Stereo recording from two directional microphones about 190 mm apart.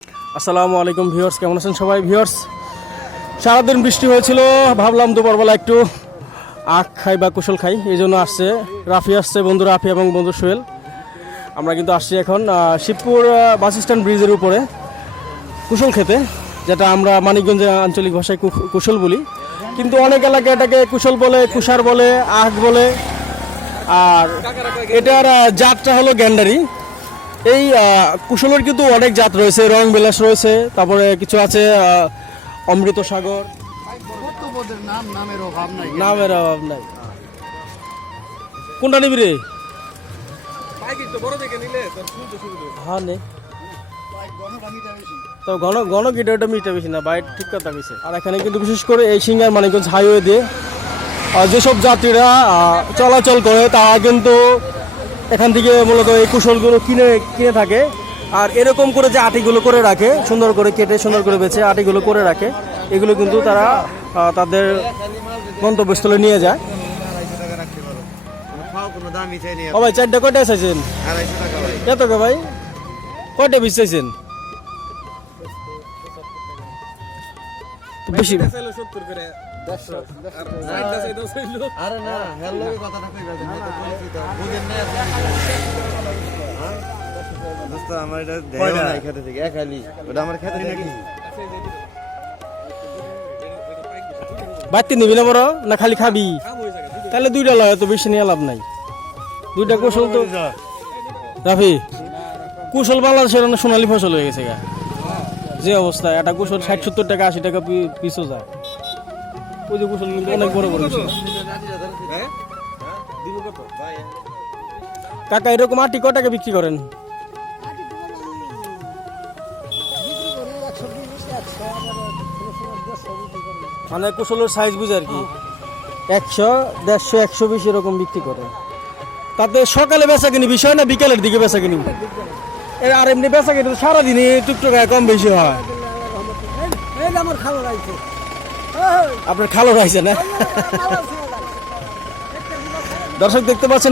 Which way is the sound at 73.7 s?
55° left (ahead or behind).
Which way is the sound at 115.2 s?
25° left (ahead or behind).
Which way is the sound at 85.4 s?
Centre (ahead or behind).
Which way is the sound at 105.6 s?
30° left (ahead or behind).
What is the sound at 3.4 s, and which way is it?
Speech, 20° left (ahead or behind).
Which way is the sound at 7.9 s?
35° left (ahead or behind).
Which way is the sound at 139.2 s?
25° left (ahead or behind).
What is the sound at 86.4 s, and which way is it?
Music, 15° left (ahead or behind).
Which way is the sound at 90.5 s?
10° left (ahead or behind).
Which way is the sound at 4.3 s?
35° left (ahead or behind).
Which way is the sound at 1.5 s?
30° left (ahead or behind).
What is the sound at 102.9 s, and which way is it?
Speech, 40° left (ahead or behind).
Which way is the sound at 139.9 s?
55° left (ahead or behind).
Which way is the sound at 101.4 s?
35° left (ahead or behind).